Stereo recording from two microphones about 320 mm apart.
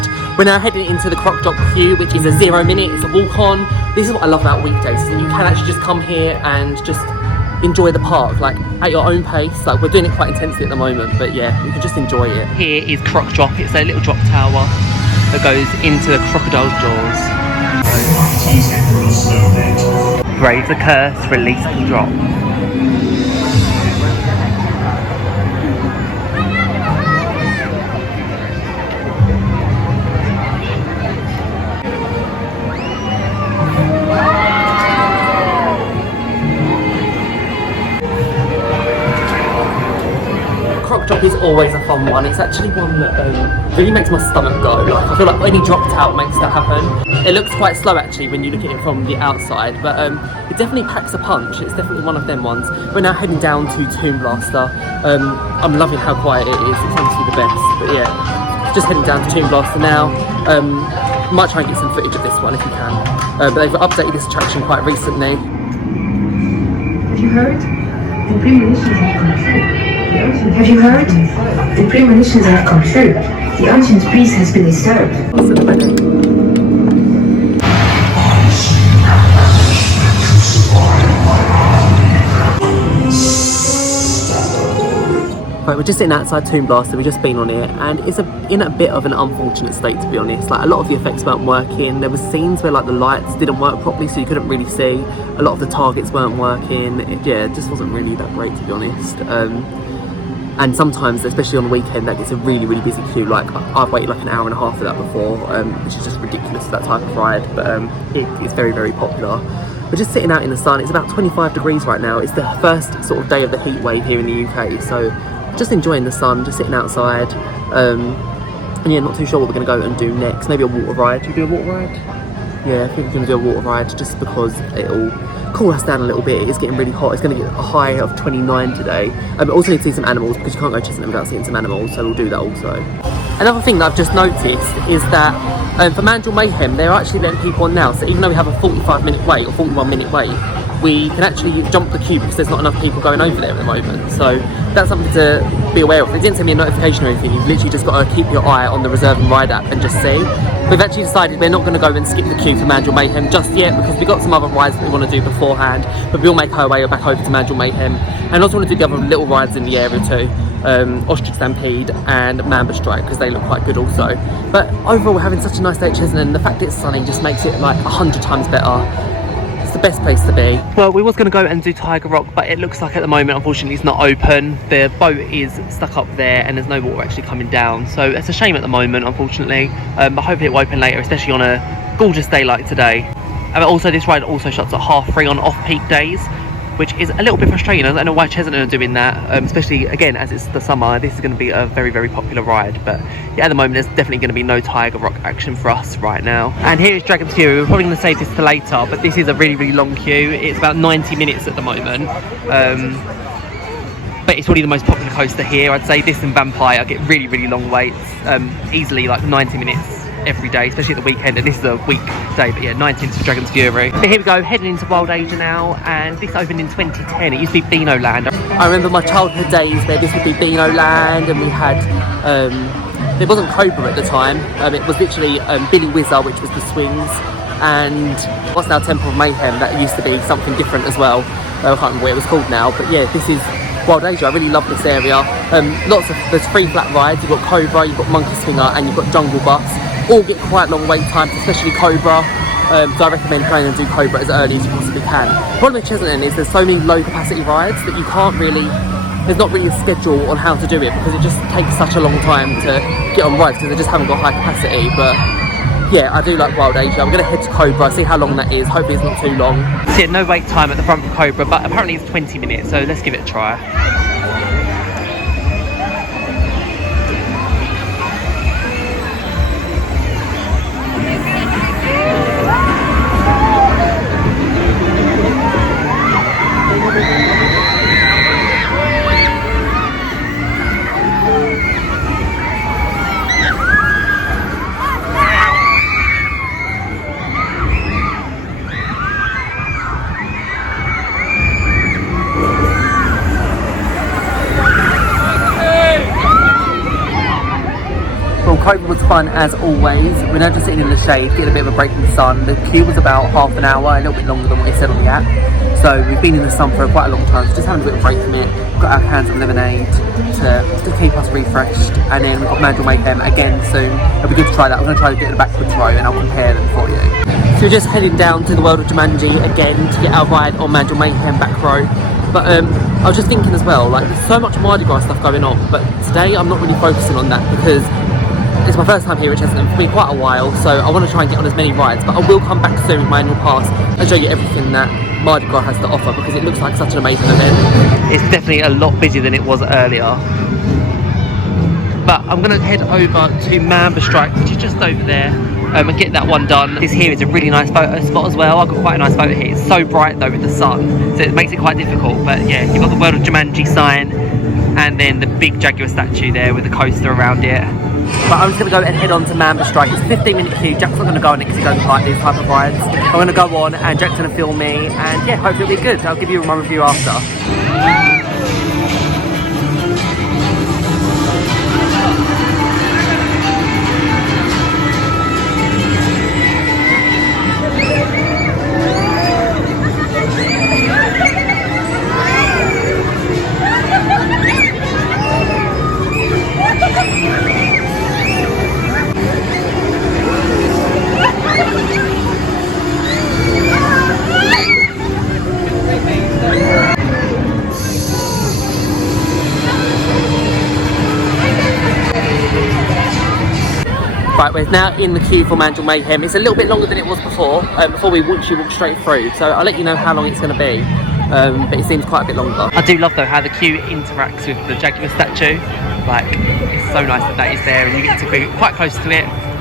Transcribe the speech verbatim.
We're now heading into the Croc Dock queue, which is a zero minute, it's a walk on. This is what I love about weekdays, is that you can actually just come here and just enjoy the park, like at your own pace. Like we're doing it quite intensely at the moment, but yeah, you can just enjoy it. Here is Croc Drop, it's a little drop tower that goes into the crocodile jaws. Brave the curse, release the drop. Croc Drop is always a fun one. It's actually one that um, really makes my stomach go. Like, I feel like any drop out makes that happen. It looks quite slow actually when you look at it from the outside, but um, it definitely packs a punch. It's definitely one of them ones. We're now heading down to Toon Blaster. Um, I'm loving how quiet it is. It's honestly the best. But yeah, just heading down to Toon Blaster now. Um, might try and get some footage of this one if you can. Uh, but they've updated this attraction quite recently. Have you heard? The premonitions have come true. Have you heard? The premonitions have come true. The ancient peace has been disturbed. Right, we're just sitting outside Toon Blaster, we've just been on it, and it's a, in a bit of an unfortunate state, to be honest. Like, a lot of the effects weren't working. There were scenes where like the lights didn't work properly, so you couldn't really see. A lot of the targets weren't working. It, yeah, it just wasn't really that great, to be honest. Um, and sometimes, especially on the weekend, that gets a really, really busy queue. Like, I've waited like an hour and a half for that before, um, which is just ridiculous for that type of ride, but um, it, it's very, very popular. We're just sitting out in the sun. It's about twenty-five degrees right now. It's the first sort of day of the heat wave here in the U K, so just enjoying the sun, just sitting outside. Um, and yeah, not too sure what we're going to go and do next. Maybe a water ride. Should we do a water ride? Yeah, I think we're going to do a water ride just because it'll cool us down a little bit. It's getting really hot. It's going to get a high of twenty-nine today. Um, we also need to see some animals because you can't go Chisholm without seeing some animals, so we'll do that also. Another thing that I've just noticed is that um, for Mandrill Mayhem, they're actually letting people on now. So even though we have a forty-five minute wait or forty-one minute wait, we can actually jump the queue because there's not enough people going over there at the moment. So that's something to be aware of. It didn't send me a notification or anything. You've literally just got to keep your eye on the Reserve and Ride app and just see. We've actually decided we're not going to go and skip the queue for Mandrill Mayhem just yet because we've got some other rides that we want to do beforehand, but we'll make our way back over to Mandrill Mayhem. And also want to do the other little rides in the area too. Um, Ostrich Stampede and Mamba Strike because they look quite good also. But overall, we're having such a nice day at Chisholm, and the fact that it's sunny just makes it like a hundred times better. It's the best place to be. Well, we was going to go and do Tiger Rock, but it looks like at the moment, unfortunately, it's not open. The boat is stuck up there and there's no water actually coming down. So it's a shame at the moment, unfortunately. Um, but hopefully it will open later, especially on a gorgeous day like today. And also, this ride also shuts at half three on off-peak days, which is a little bit frustrating. I don't know why Chisholm are doing that, um, especially again as it's the summer. This is going to be a very, very popular ride, but yeah, at the moment there's definitely going to be no Tiger Rock action for us right now. And here is Dragon's Fury. We're probably going to save this to later, but this is a really, really long queue. It's about ninety minutes at the moment, um, but it's probably the most popular coaster here. I'd say this and Vampire get really, really long waits, um, easily like ninety minutes. every day, especially at the weekend, and this is a weekday. But yeah, nineteenth of Dragon's Fury. But here we go, heading into Wild Asia now, and this opened in twenty ten. It used to be Beano Land. I remember my childhood days where this would be Beano Land, and we had um it wasn't Cobra at the time, um, it was literally um, Billy Whizzer, which was the swings, and what's now Temple of Mayhem, that used to be something different as well. uh, I can't remember what it was called now, but yeah, this is Wild Asia. I really love this area. Um, lots of, there's three flat rides. You've got Cobra, you've got Monkey Swinger, and you've got Jungle Bus. All get quite long wait times, especially Cobra. Um, so I recommend trying to do Cobra as early as you possibly can. The problem with Cheshunt is there's so many low capacity rides that you can't really, there's not really a schedule on how to do it, because it just takes such a long time to get on rides because they just haven't got high capacity. But yeah, I do like Wild Asia. I'm going to head to Cobra, see how long that is. Hopefully it's not too long. So yeah, no wait time at the front for Cobra, but apparently it's twenty minutes, so let's give it a try. Cobra was fun as always. We're now just sitting in the shade, getting a bit of a break from the sun. The queue was about half an hour, a little bit longer than what it said on the app. So we've been in the sun for quite a long time, so just having a bit of a break from it. We've got our cans of lemonade to, to keep us refreshed. And then we've got Mandrill Mayhem again soon. It'll be good to try that. I'm going to try to get the backwards row and I'll compare them for you. So we're just heading down to the World of Jumanji again to get our ride on Mandrill Mayhem back row. But um, I was just thinking as well, like there's so much Mardi Gras stuff going on, but today I'm not really focusing on that because it's my first time here at Cheshunt for me quite a while, so I want to try and get on as many rides, but I will come back soon with my annual pass and show you everything that Mardi Gras has to offer because it looks like such an amazing event. It's definitely a lot busier than it was earlier. But I'm going to head over to Mamba Strike, which is just over there, um, and get that one done. This here is a really nice photo spot as well. I've got quite a nice photo here. It's so bright though with the sun, so it makes it quite difficult. But yeah, you've got the World of Jumanji sign, and then the big Jaguar statue there with the coaster around it. But I'm just going to go and head on to Mamba Strike. It's a fifteen minute queue. Jack's not going to go on it because he doesn't like these type of rides. I'm going to go on and Jack's going to film me, and yeah, hopefully it'll be good. I'll give you my review after. Right, we're now in the queue for Mandrill Mayhem. It's a little bit longer than it was before, um, before we literally walk straight through. So I'll let you know how long it's going to be, um, but it seems quite a bit longer. I do love though how the queue interacts with the Jaguar statue. Like, it's so nice that that is there and you get to be quite close to it.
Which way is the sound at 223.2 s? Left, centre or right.
Centre.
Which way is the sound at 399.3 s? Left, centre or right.
Centre.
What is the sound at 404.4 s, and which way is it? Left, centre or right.
Speech, centre.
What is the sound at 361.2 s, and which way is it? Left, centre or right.
Speech, centre.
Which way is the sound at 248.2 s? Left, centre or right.
Centre.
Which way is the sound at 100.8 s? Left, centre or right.
Centre.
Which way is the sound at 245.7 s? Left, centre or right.
Centre.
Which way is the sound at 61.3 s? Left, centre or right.
Centre.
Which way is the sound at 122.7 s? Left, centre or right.
Centre.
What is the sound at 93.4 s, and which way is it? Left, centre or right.
Speech, centre.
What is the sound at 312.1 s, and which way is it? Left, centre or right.
Speech, centre.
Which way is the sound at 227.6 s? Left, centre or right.
Centre.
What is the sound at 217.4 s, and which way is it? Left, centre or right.
Speech, centre.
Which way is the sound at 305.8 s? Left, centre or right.
Centre.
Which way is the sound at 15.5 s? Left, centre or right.
Centre.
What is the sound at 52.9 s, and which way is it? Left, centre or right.
Speech, centre.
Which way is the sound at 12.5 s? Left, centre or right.
Centre.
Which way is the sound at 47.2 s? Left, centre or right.
Centre.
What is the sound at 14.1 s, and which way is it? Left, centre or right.
Speech, right.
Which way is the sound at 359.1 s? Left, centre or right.
Centre.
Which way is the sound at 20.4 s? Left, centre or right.
Centre.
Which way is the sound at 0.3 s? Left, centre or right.
Centre.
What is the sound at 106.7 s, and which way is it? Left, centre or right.
Speech, centre.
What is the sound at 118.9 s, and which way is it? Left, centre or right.
Speech, centre.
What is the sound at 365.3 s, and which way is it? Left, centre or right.
Speech, centre.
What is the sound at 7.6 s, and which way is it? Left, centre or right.
Speech, centre.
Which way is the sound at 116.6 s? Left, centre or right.
Centre.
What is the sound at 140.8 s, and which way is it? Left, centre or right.
Speech, centre.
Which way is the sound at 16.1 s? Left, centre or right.
Centre.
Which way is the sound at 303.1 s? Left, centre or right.
Centre.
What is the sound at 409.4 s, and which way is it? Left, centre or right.
Speech, centre.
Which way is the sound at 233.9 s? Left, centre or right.
Centre.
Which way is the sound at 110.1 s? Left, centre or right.
Centre.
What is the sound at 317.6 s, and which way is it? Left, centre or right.
Speech, centre.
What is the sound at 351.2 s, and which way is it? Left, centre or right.
Speech, centre.